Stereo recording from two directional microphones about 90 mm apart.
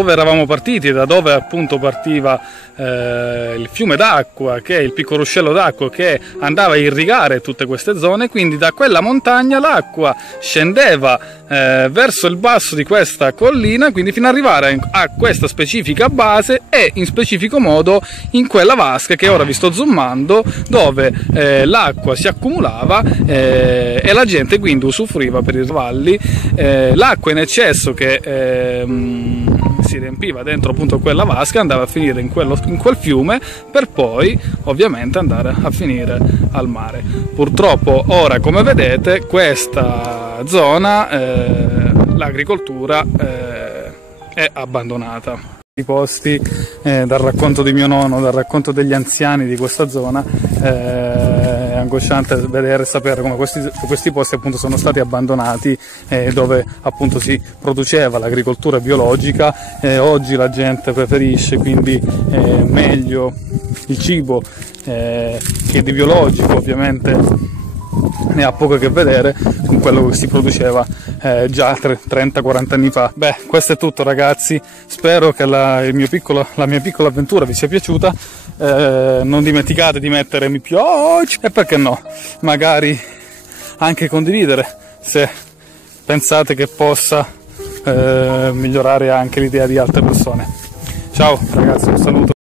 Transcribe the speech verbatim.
Dove eravamo partiti, da dove appunto partiva eh, il fiume d'acqua, che è il piccolo ruscello d'acqua che andava a irrigare tutte queste zone, quindi da quella montagna l'acqua scendeva eh, verso il basso di questa collina, quindi fino ad arrivare a questa specifica base e in specifico modo in quella vasca che ora vi sto zoomando, dove eh, l'acqua si accumulava eh, e la gente quindi usufruiva per i cavalli. Eh, l'acqua in eccesso che eh, si riempiva dentro appunto quella vasca andava a finire in, quello, in quel fiume per poi ovviamente andare a finire al mare. Purtroppo ora, come vedete, questa zona eh, l'agricoltura eh, è abbandonata. I posti eh, dal racconto di mio nonno, dal racconto degli anziani di questa zona, eh, è angosciante vedere e sapere come questi, questi posti appunto sono stati abbandonati, eh, dove appunto si produceva l'agricoltura biologica. Eh, oggi la gente preferisce quindi eh, meglio il cibo eh, che di biologico, ovviamente ne ha poco a che vedere con quello che si produceva eh, già trenta quaranta anni fa. Beh, questo è tutto ragazzi, spero che la, il mio piccolo, la mia piccola avventura vi sia piaciuta. Eh, non dimenticate di mettere mi piace e perché no, magari anche condividere se pensate che possa eh, migliorare anche l'idea di altre persone. Ciao ragazzi, un saluto.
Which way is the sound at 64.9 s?
30° left (ahead or behind).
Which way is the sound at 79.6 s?
20° left (ahead or behind).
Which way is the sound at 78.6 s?
15° left (ahead or behind).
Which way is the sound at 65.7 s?
45° left (ahead or behind).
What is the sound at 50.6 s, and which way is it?
Speech, 20° left (ahead or behind).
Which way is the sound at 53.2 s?
50° left (ahead or behind).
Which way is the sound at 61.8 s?
50° left (ahead or behind).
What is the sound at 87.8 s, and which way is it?
Speech, 40° left (ahead or behind).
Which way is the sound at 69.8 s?
35° left (ahead or behind).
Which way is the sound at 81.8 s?
30° left (ahead or behind).